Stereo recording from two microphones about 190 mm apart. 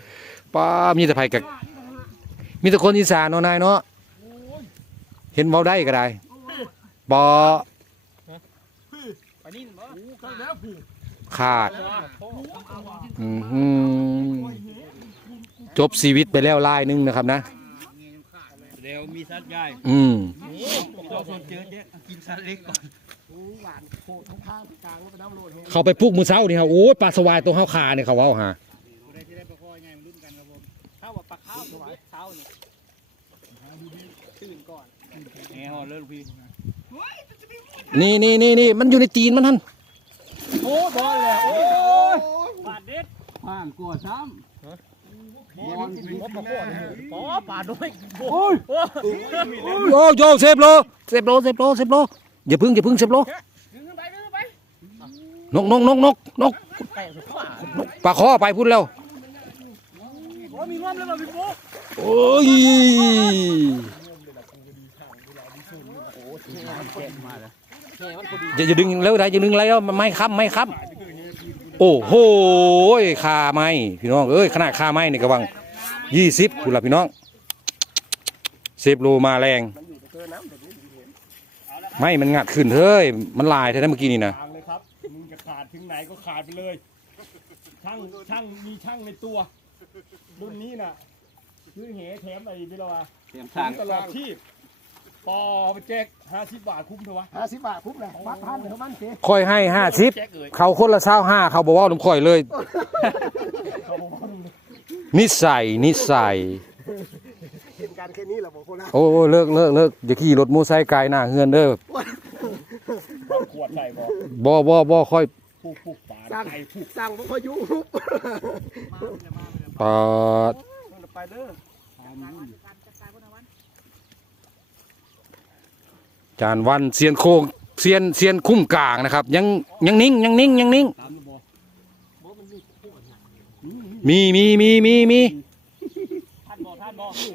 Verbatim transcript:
ป้ามีแต่ไผกับมีแต่คนอีสานเนาะนายเนาะเห็นเว้าได้ก็ได้บ่ขาดจบชีวิตไปแล้วลายนึงนะครับนะเดี๋ยวมีสัตว์ใหญ่อืมเราส่วนเจอเนี่ยกินสัตว์เล็กก่อนเขาไปปลูกมือเช้านี่ครับโอ้ยปลาสวายตัวข้าวขาเนี่ยเขาว่าฮะถ้าว่าปลาข้าวสวายเช้าเนี่ยตื่นก่อนแง่หอดเลยลูกพี่นี่นี่นี่นี่มันอยู่ในตีนมันท่านโอ้บอลเลยโอ้ยบาดเด็ดผ่านกลัวซ้ำบอลปอปาด้วยโอ้ยโอ้โยเซฟโลเซฟโลเซฟโลเซฟโลอย่าพึ่งอย่าพึ่งเซฟโลนกนกนกนกนกปลาคอไปพูดแล้วโอ้ยอย่าอย่าดึงเร็วได้อย่าดึงอะไรแล้วไม่ค้ำไม่ค้ำโอ้โหคาไม้พี่น้องเอ้ยขนาดคาไม้ในกระวังยี่สิบคุณล่ะพี่น้องเซฟโลมาแรงไม่มันงัดขึ้นเฮ้ยมันลายแท้เมื่อกี้นี่นะเลยครับมึงจะขาดถึงไหนก็ขาดไปเลยช่างช่างมีช่างในตัวรุ่นนี้น่ะซื้อเหแถมอะไรพี่เราอะแถมช่างตลอดชีพปอไปแจกห้าสิบบาทคุ้มเถอะวะห้าสิบบาทคุ้มเลยวัดพันเถอะมันเจ๊ค่อยให้ห้าสิบเขาคนละเช้าห้าเขาบอกว่าลุงค่อยเลยนิสัยนิสัยเห็นการแค่นี้แหละบอกคนละโอ้เลิกเลิกเลิกอย่าขี่รถมอไซค์ไกลหน้าเฮือนเด้อขวดใส่บ่บ่บ่บ่ค่อยผูกผูกฝาสร้างสร้างบ่ค่อยยุ่งปอดไปเด้อจานวันเซียนโคงเซียนเซียนคุ้มกลางนะครับยังยังนิ่งยังนิ่งยังนิ่งมีมีมีมีมี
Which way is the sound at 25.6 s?
40° right (ahead or behind).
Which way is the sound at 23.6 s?
65° right (ahead or behind).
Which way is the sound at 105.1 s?
Centre (ahead or behind).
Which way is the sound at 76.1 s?
15° right (ahead or behind).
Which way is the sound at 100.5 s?
15° left (ahead or behind).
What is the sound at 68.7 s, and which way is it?
Speech, 10° right (ahead or behind).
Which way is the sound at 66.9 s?
5° right (ahead or behind).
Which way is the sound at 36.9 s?
40° left (ahead or behind).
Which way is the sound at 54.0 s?
60° left (ahead or behind).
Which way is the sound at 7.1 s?
10° right (ahead or behind).